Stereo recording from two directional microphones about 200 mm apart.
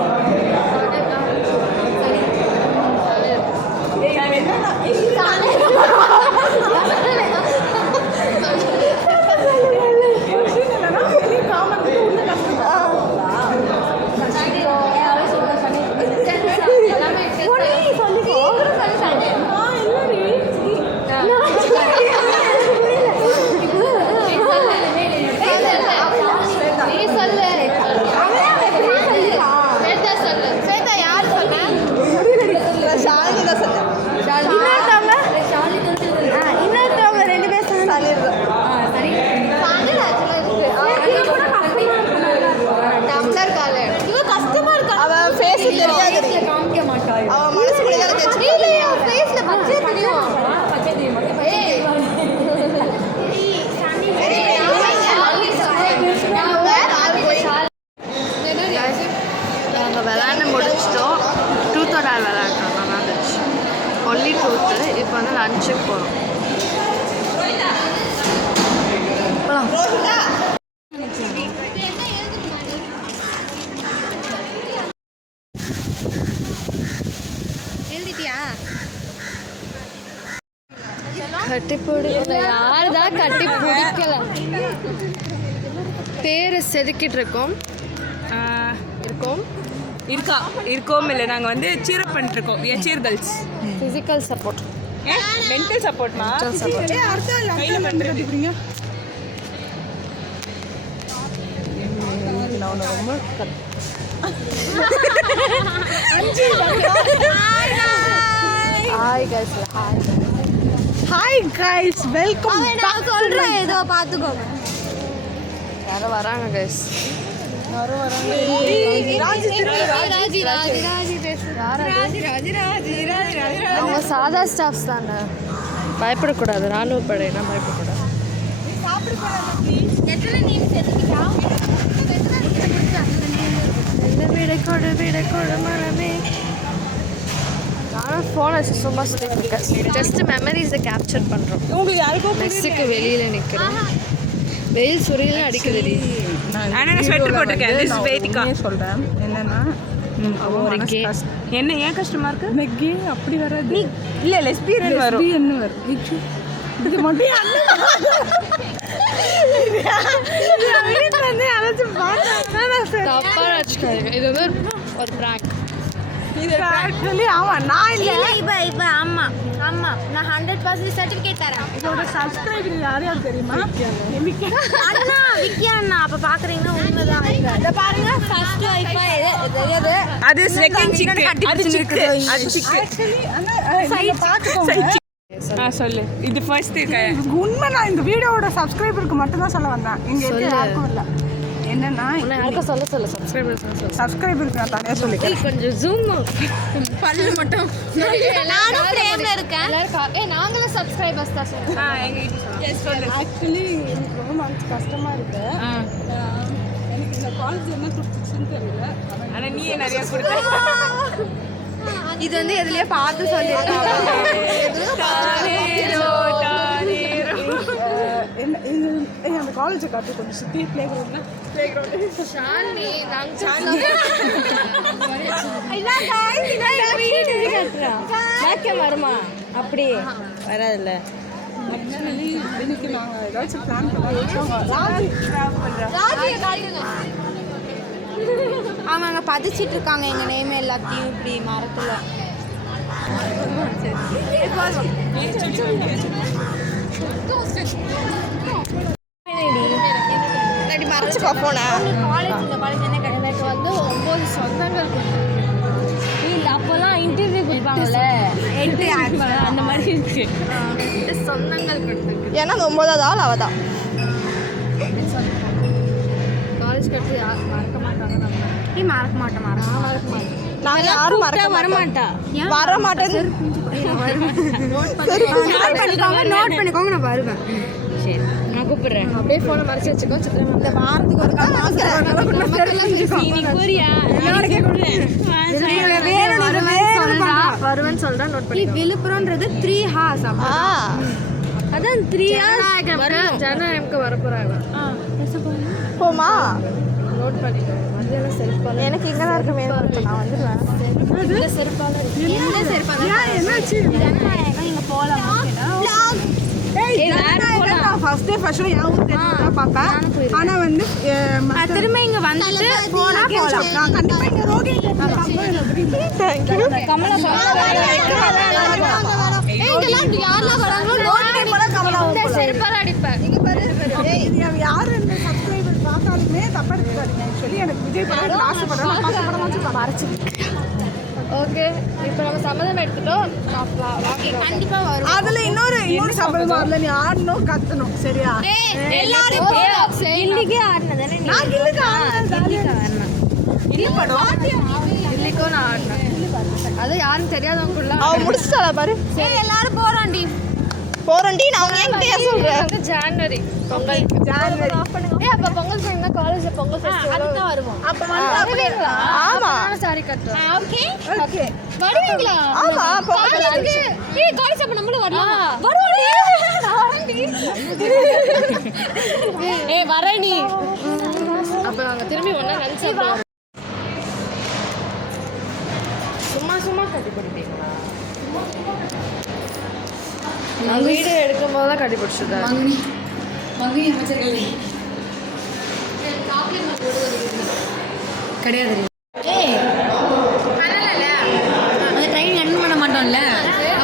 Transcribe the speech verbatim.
விளையாண்டு முடிச்சிட்டோம். Truth or dare விளையாண்டோம். நல்லா இருந்துச்சு. Only truth. இப்போ வந்து லஞ்சுக்கு போகிறோம். கட்டி பிடிக்கல. யாருதான் கட்டி பிடிக்கல. பேரை செதுக்கிட்டு இருக்கோம் இருக்கோம் இருக்கா இருக்கோம் இல்லை நாங்கள் வந்து சீர் அப் பண்ணிட்டுருக்கோம். வி ஆர் சீர் கேர்ள்ஸ். ஃபிசிக்கல் சப்போர்ட் மென்டல் சப்போர்ட்மா கையில் பண்ணுறீங்க. நான் ரொம்ப hi guys. Hi hi guys welcome. நான் சொல்கிறேன் ஏதோ பார்த்துக்கோங்க. யாரோ வராங்க கைஸ். யாரோ வராங்க. அவங்க சாதா ஸ்டாஃப்ஸ் தானே. பயப்படக்கூடாது. ராணுவ படையினா பயப்படக்கூடாது. விடைக்கொடு விடைக்கொடு மனமே. நானும் ஃபோன் வச்சு சும்மா சொல்லியிருக்கேன். ஜஸ்ட் மெமரிஸை கேப்சர் பண்ணுறோம். உங்களுக்கு யாருக்கும் மெஸ்ஸுக்கு வெளியில் நிற்கிறோம். வெயில் சுரியலாம் அடிக்குது. நான் ஸ்வெட்டர் போட்டிருக்கேன். வேதிக்கா சொல்கிறேன் என்னென்னா என்ன ஏன் கஷ்டமாக இருக்குது. மெக்கி அப்படி வராது. இல்லை லெஸ்பியன் வரும். என்ன வரும் இது மட்டும் வந்து அழைச்சி தப்பாக வச்சுக்காது. இது வந்து ஒரு ப்ராங்க். இது ஆக்சுவலி ஆமாம் நான் இல்லை இப்போ இப்போ ஆமாம் ஆமாம் நான் ஹண்ட்ரட் பர்சன்ட் சர்டிஃபிகேட் தரேன். இதோட சப்ஸ்கிரைபர் யார் யார் தெரியுமா? அண்ணா விக்கியா அண்ணா. அப்போ பார்க்குறீங்கன்னா உண்மைதான். இதை பாருங்க ஃபர்ஸ்ட் வைஃபை தெரியாது. அது செகண்ட் சிக்கு. அது சிக்கு. அது சிக்கு. ஆக்சுவலி பார்த்துக்கோங்க. ஆ சொல்லு. இது ஃபர்ஸ்ட் உண்மை. நான் இந்த வீடியோவோட சப்ஸ்கிரைபருக்கு மட்டும்தான் சொல்ல வந்தேன். இங்கே இருக்க யாருக்கும் இல்லை. என்னன்னா யாருக்கும் சொல்ல சொல்ல சப்ஸ்கிரைபர் சப்ஸ்கிரைபருக்கு நான் தனியாக சொல்லிக்கிறேன். கொஞ்சம் ஜூம் பல்லு மட்டும். நானும் ஃப்ரேம்ல இருக்கேன். ஏ நாங்களும் சப்ஸ்கிரைபர்ஸ் தான் சொல்லுங்க. ஆ எங்க சொல்லு. ஆக்சுவலி எனக்கு ரொம்ப மனசு கஷ்டமாக இருக்கு. எனக்கு இந்த காலேஜ் என்ன கொடுத்துச்சுன்னு தெரியல. ஆனால் நீ நிறைய கொடுத்த. இது வந்து எதுலயே பார்த்து சொல்லிருக்காங்க. அந்த காலேஜ் காட்டு கொஞ்சம் சுத்தி ப்ளே கிரவுண்ட்ல ப்ளே கிரவுண்ட் ஷாலினி நாங்க ஷாலினி ஐயா गाइस இத வீடியோ எடுக்கறா வாக்கே வருமா அப்படி வராதுல ஆக்சுவலி இன்னைக்கு நாங்க ஏதாச்சும் பிளான் பண்ணோம். ராஜி ராஜி காட்டுங்க. அவங்க பதிச்சிட்டு இருக்காங்க எங்க நேம் எல்லாத்தையும் இப்படி மரத்துல. மறைச்சுக்கோ போனா காலேஜ் இந்த காலேஜ் என்ன கிடையாது வந்து ஒன்பது சொந்தங்கள் இல்லை அப்போல்லாம் இன்டர்வியூ கொடுப்பாங்கல்ல அந்த மாதிரி இருக்கு சொந்தங்கள் கொடுத்துருக்கு. ஏன்னா அந்த ஒன்பதாவது ஆள் அவ தான் காலேஜ் கட்டி மறக்க மாட்டாங்க. நம்ம மறக்க மாட்டோம் மறக்க மறக்க மாட்டோம் நான் யாரும் மறக்க வரமாட்டா வர மாட்டேன். நோட் பண்ணிக்கோங்க நோட் பண்ணிக்கோங்க நான் வருவேன். சரி நான் கூப்பிடுறேன். அப்படியே ஃபோனை மறைச்சு வச்சுக்கோ. சித்திரம் இந்த வாரத்துக்கு ஒரு கால் வருவேன்னு சொல்கிறேன். நோட் பண்ணி விழுப்புரம்ன்றது த்ரீ ஹார்ஸ் அப்பா அதான் த்ரீ ஹார்ஸ் ஜனநாயகம்க்கு வர போகிறாங்க. போமா நோட் பண்ணிக்கோங்க. வந்து செருப்பால எனக்கு இங்கே தான் இருக்கு மேலே நான் வந்துடுவேன். இந்த செருப்பால என்ன செருப்பால என்னாச்சு ஜனநாயகம் இங்கே போகலாமா ஃபர்ஸ்ட் ஃபர்ஸ்ட் யாவும் பாப்பேன். ஆனா வந்து திரும்ப இங்க வந்துட்டு போனா போலாம். நான் கண்டிப்பா இங்க ரோகி थैंक यू கமலா ஏய் இதெல்லாம் யாரெல்லாம் வராங்களோ நோட் பண்ணி போல கமலா இந்த செருப்பால அடிப்பேன். இங்க பாரு ஏய் யார் என்ன சப்ஸ்கிரைபர் பார்த்தாலுமே தப்பா எடுத்துக்காதீங்க. एक्चुअली எனக்கு விஜய் படம் ஆசைப்படுறேன். நான் பாக்க படம் வந்து மறைச்சு ஓகே. இப்போ நம்ம சம்மதம் எடுத்துட்டோம். கண்டிப்பா வரும். அதுல இன்னொரு இன்னொரு சம்மதம் வரல. நீ ஆடணும் கத்தணும் சரியா? எல்லாரும் கில்லிக்கே ஆடுனதானே நீ? நான் கில்லிக்கு ஆடுனேன். கில்லிக்கு ஆடுனேன். கில்லி படம் கில்லிக்கோ நான் ஆடுனேன். அது யாரும் தெரியாதவங்கக்குள்ள அவ முடிச்சால பாரு. ஏய் எல்லாரும் போறோம்டி போறோம்டி. நான் என்கிட்ட சொல்றேன் ஜனவரி பொங்கல் ஜனவரி ஆஃப் பண்ணுங்க. ஏய் அப்ப பொங்கல் டைம்ல காலேஜ்ல பொங்கல் ஃபெஸ்டிவல் அடுத்து வருவோம். அப்ப வந்து வருவீங்களா? ஆமா நான் சாரி கட்டுறேன். ஓகே ஓகே வருவீங்களா? ஆமா பொங்கலுக்கு ஏய் காலேஜ் அப்ப நம்மள வரலாம். வருவோம்டி வரேன்டி. ஏய் வரேன்டி. அப்ப நாங்க திரும்பி ஒண்ணா லஞ்ச் சாப்பிடுவோம். சும்மா சும்மா கட்டி போடுவீங்களா? நான் வீடியோ எடுக்கும் போது தான் கட்டி பிடிச்சிருக்கேன். மங்கி மங்கி அமைச்சர்களே கிடையாது. ஏய் பண்ணல அந்த டைம் ரன் பண்ண மாட்டோம்ல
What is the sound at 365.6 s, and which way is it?
Speech, 25° right (ahead or behind).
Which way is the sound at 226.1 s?
10° left (ahead or behind).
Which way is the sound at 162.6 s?
Centre (ahead or behind).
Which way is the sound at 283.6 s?
45° left (ahead or behind).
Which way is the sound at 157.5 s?
55° left (ahead or behind).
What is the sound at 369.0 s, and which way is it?
Speech, 5° left (ahead or behind).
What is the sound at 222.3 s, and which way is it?
A woman's voice, 50° left (ahead or behind).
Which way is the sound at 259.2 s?
50° left (ahead or behind).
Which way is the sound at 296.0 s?
10° left (ahead or behind).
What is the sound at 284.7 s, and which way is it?
Speech, 50° left (ahead or behind).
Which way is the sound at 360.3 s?
30° right (ahead or behind).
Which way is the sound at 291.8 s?
40° left (ahead or behind).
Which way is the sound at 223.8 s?
50° right (ahead or behind).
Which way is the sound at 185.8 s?
30° right (ahead or behind).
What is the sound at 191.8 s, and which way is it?
Speech, 5° left (ahead or behind).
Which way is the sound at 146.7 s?
10° right (ahead or behind).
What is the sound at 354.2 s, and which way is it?
Speech, 10° right (ahead or behind).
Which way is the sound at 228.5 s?
45° left (ahead or behind).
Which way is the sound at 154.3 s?
10° right (ahead or behind).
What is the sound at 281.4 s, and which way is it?
Speech, 20° left (ahead or behind).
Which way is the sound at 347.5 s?
15° left (ahead or behind).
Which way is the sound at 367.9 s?
45° right (ahead or behind).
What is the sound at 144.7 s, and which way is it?
Speech, 35° left (ahead or behind).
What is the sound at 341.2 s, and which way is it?
Speech, 5° right (ahead or behind).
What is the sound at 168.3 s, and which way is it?
Speech, 10° left (ahead or behind).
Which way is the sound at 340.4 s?
45° left (ahead or behind).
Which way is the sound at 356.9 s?
30° right (ahead or behind).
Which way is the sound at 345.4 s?
10° left (ahead or behind).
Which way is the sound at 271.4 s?
50° left (ahead or behind).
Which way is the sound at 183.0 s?
45° right (ahead or behind).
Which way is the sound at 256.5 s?
50° left (ahead or behind).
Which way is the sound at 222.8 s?
25° left (ahead or behind).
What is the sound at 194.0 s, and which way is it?
Speech, 10° left (ahead or behind).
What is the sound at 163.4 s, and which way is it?
Speech, 45° left (ahead or behind).